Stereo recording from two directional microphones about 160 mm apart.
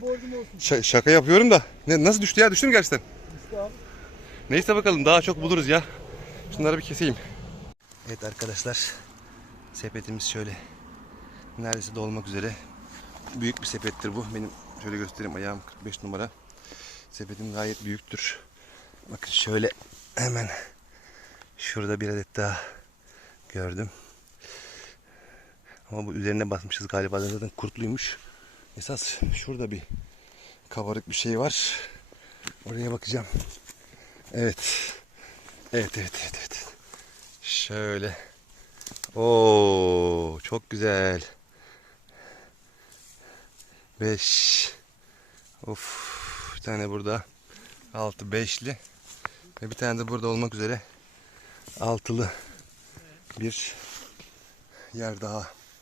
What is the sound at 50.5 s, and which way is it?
Speech, 15° left (ahead or behind).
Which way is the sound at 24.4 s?
10° left (ahead or behind).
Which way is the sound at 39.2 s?
20° left (ahead or behind).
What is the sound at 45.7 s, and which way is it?
Snake, 15° left (ahead or behind).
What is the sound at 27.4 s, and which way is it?
Speech, 45° left (ahead or behind).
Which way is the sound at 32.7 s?
25° left (ahead or behind).